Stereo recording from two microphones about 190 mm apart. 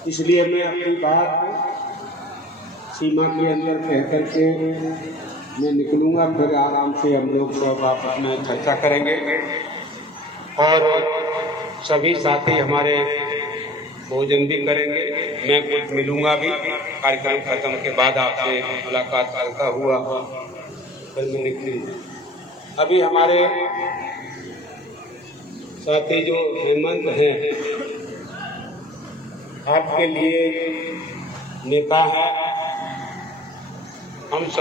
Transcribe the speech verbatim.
इसलिए मैं अपनी बात सीमा के अंदर कह करके मैं निकलूँगा, फिर आराम से हम लोग सब आपस में चर्चा करेंगे और सभी साथी हमारे भोजन भी करेंगे। मैं कुछ मिलूँगा भी, कार्यक्रम खत्म के बाद आपसे मुलाकात हल्का हुआ फिर मैं निकलूँगा। अभी हमारे साथी जो हेमंत हैं, आपके लिए नेता है, हम सब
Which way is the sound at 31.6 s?
20° left (ahead or behind).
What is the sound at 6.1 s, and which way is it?
A man's voice, 60° left (ahead or behind).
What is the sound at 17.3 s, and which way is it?
A man's voice, 20° right (ahead or behind).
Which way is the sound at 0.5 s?
60° left (ahead or behind).